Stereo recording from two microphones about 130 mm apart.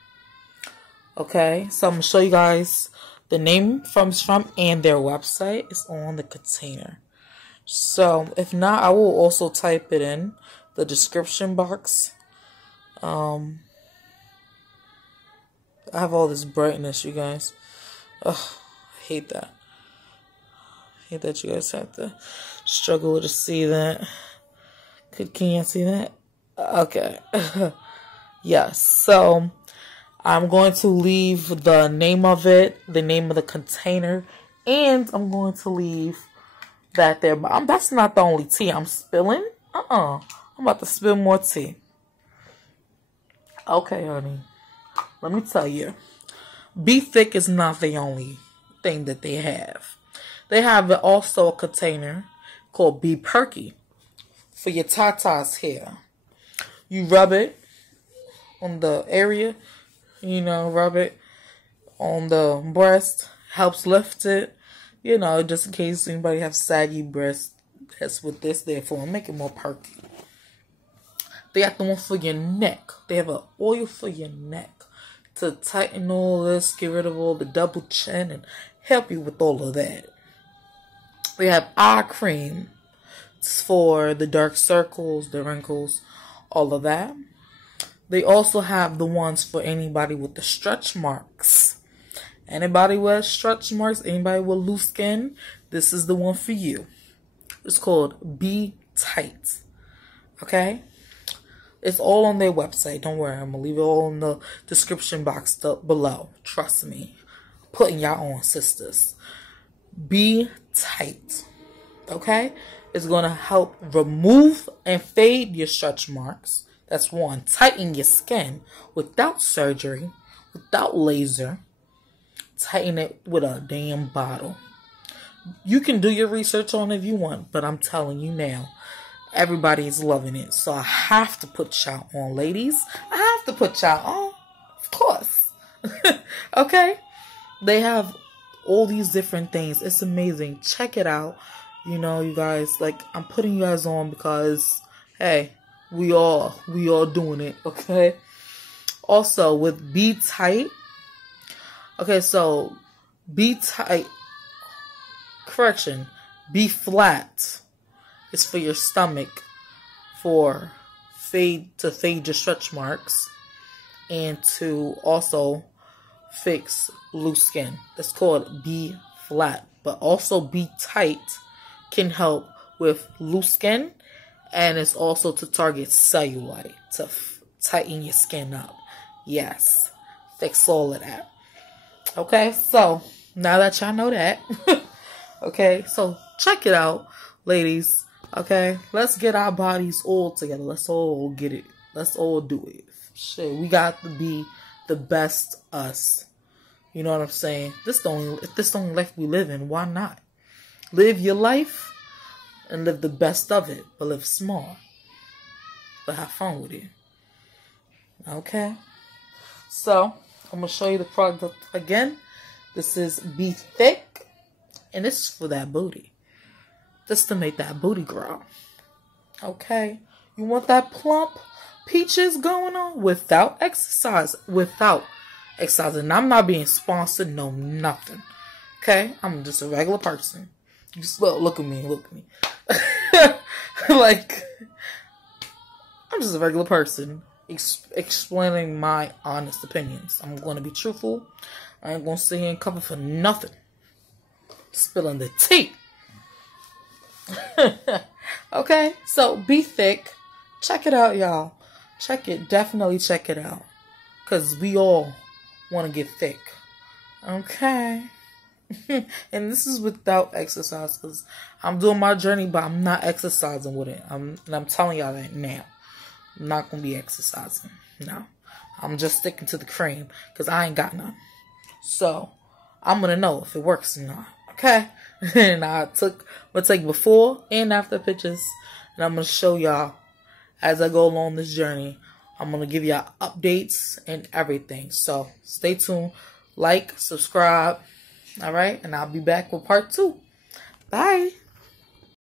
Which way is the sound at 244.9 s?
30° right (ahead or behind).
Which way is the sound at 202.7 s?
20° right (ahead or behind).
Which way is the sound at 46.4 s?
30° right (ahead or behind).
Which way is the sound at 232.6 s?
20° right (ahead or behind).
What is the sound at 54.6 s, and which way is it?
Speech, 45° right (ahead or behind).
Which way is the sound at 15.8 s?
5° right (ahead or behind).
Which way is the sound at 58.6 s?
25° right (ahead or behind).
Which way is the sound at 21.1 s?
10° right (ahead or behind).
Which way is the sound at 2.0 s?
10° left (ahead or behind).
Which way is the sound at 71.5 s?
30° right (ahead or behind).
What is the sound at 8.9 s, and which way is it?
Speech, 15° left (ahead or behind).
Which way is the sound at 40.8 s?
5° right (ahead or behind).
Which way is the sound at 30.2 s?
15° left (ahead or behind).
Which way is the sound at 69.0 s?
35° right (ahead or behind).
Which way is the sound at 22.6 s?
15° right (ahead or behind).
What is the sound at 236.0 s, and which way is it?
Speech, 25° right (ahead or behind).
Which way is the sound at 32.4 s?
10° left (ahead or behind).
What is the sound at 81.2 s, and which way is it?
Speech, 20° right (ahead or behind).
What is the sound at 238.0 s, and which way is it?
Speech, 30° right (ahead or behind).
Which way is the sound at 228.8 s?
25° right (ahead or behind).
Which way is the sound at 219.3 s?
20° right (ahead or behind).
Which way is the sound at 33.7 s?
10° right (ahead or behind).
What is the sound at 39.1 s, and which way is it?
Speech, 35° left (ahead or behind).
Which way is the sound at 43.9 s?
25° left (ahead or behind).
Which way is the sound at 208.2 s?
25° right (ahead or behind).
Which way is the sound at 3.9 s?
50° left (ahead or behind).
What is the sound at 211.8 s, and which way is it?
Speech, 20° right (ahead or behind).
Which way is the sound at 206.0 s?
25° right (ahead or behind).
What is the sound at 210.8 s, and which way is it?
Speech, 10° right (ahead or behind).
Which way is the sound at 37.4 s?
20° right (ahead or behind).